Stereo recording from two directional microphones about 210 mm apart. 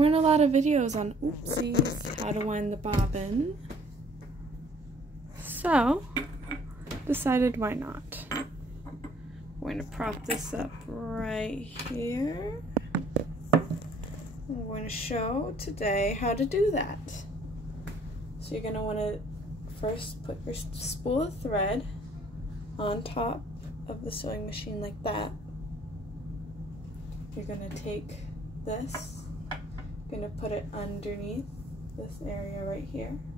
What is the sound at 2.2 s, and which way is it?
Speech, 35° right (ahead or behind).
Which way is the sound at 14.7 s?
30° left (ahead or behind).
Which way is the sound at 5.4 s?
5° right (ahead or behind).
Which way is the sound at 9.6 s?
Centre (ahead or behind).